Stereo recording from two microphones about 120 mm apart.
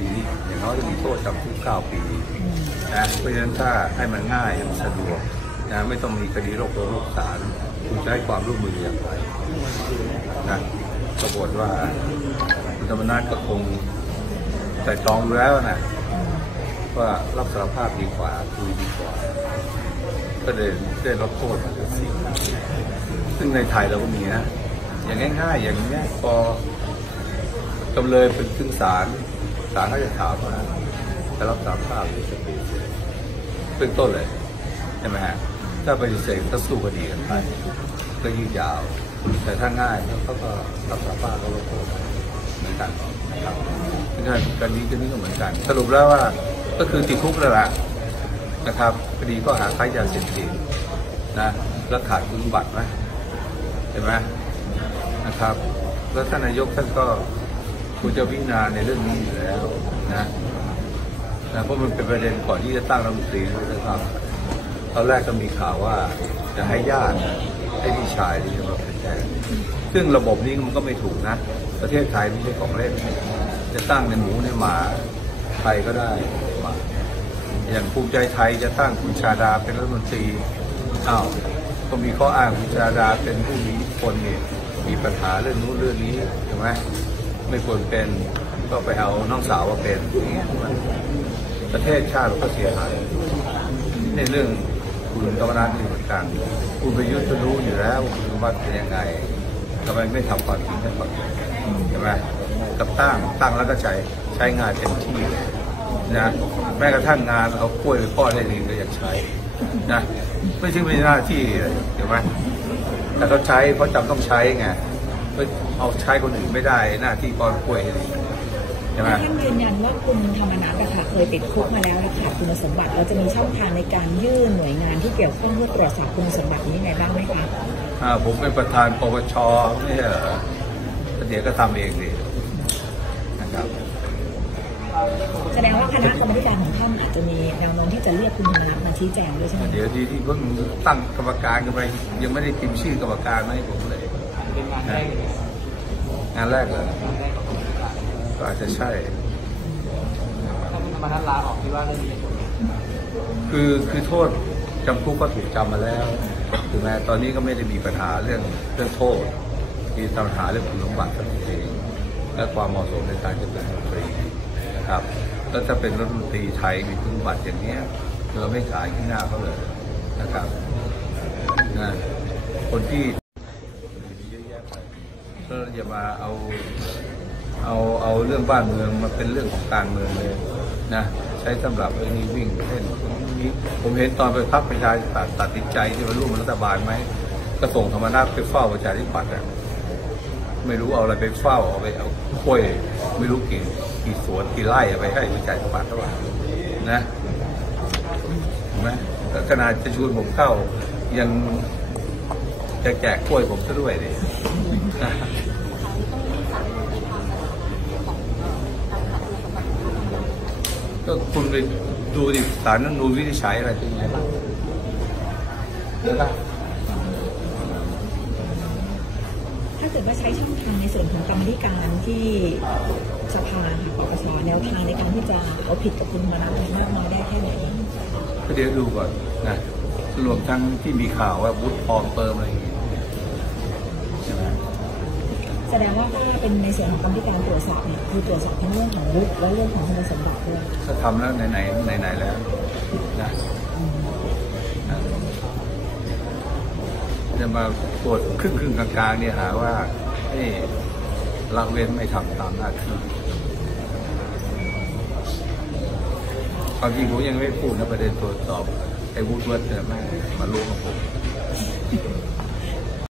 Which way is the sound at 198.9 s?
Centre (ahead or behind).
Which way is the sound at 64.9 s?
10° right (ahead or behind).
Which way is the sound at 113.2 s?
5° right (ahead or behind).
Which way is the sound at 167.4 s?
Centre (ahead or behind).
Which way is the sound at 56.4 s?
Centre (ahead or behind).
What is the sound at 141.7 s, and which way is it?
A man's voice, centre (ahead or behind).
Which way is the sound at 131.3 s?
5° right (ahead or behind).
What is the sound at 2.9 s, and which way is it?
Speech, centre (ahead or behind).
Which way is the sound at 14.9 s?
5° right (ahead or behind).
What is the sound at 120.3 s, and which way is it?
Speech, 75° left (ahead or behind).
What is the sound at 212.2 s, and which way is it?
A man's voice, centre (ahead or behind).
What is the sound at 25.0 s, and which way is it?
Speech, centre (ahead or behind).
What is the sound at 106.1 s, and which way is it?
A man's voice, centre (ahead or behind).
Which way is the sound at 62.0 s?
Centre (ahead or behind).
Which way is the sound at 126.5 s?
85° left.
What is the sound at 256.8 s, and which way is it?
A man's voice, centre (ahead or behind).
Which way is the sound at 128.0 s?
5° right (ahead or behind).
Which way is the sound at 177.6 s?
Centre (ahead or behind).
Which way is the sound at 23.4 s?
Centre (ahead or behind).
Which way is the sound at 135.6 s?
70° left (ahead or behind).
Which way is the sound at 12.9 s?
Centre (ahead or behind).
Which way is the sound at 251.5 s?
5° right (ahead or behind).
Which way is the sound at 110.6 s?
5° right (ahead or behind).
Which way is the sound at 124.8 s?
90° left.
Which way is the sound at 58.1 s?
Centre (ahead or behind).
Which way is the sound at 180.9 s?
Centre (ahead or behind).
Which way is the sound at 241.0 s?
Centre (ahead or behind).